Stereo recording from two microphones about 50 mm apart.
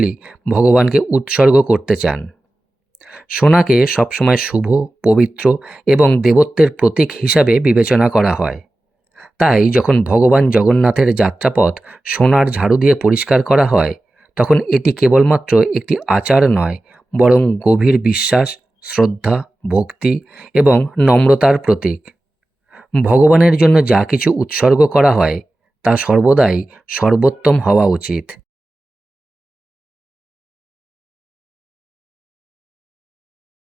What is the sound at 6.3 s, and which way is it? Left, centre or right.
Speech, right.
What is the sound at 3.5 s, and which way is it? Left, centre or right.
Speech, centre.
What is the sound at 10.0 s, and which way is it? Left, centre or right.
Speech, right.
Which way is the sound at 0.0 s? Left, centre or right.
Right.